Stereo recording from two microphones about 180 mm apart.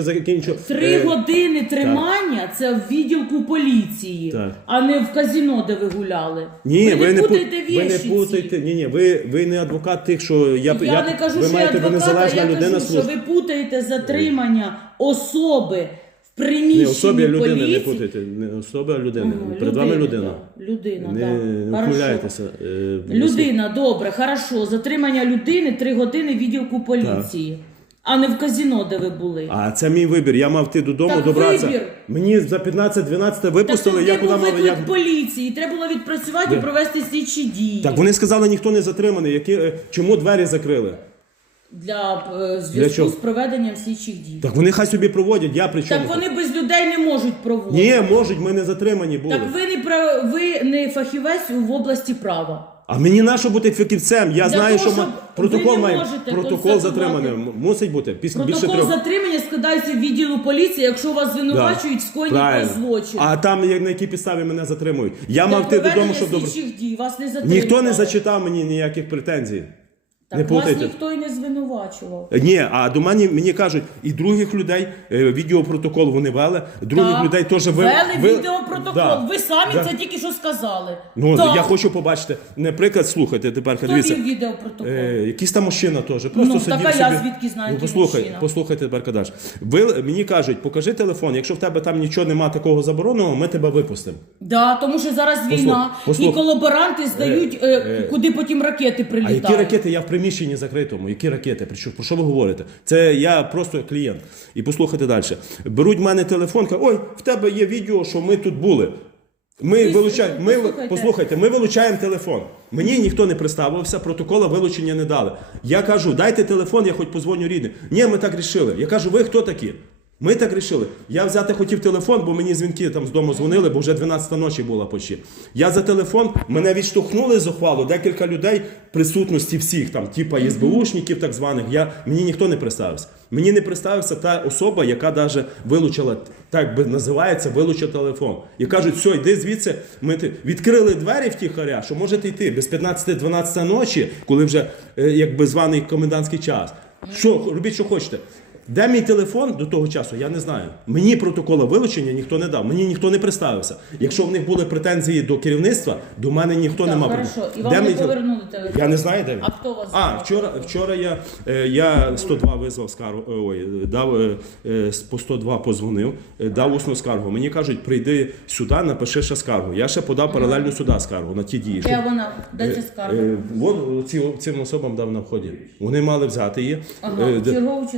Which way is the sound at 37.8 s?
65° right (ahead or behind).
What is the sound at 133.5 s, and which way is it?
A man's voice, 90° right.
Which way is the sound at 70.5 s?
35° right (ahead or behind).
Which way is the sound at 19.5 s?
60° right (ahead or behind).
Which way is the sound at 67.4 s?
70° right (ahead or behind).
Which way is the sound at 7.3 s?
30° right (ahead or behind).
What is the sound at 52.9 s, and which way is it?
A man's voice, 65° right (ahead or behind).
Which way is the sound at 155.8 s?
90° right.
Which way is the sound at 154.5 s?
85° right.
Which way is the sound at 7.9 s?
60° right (ahead or behind).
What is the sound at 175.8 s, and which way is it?
A man's voice, 75° right (ahead or behind).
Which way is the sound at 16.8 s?
75° right (ahead or behind).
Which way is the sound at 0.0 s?
60° right (ahead or behind).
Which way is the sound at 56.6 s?
70° right (ahead or behind).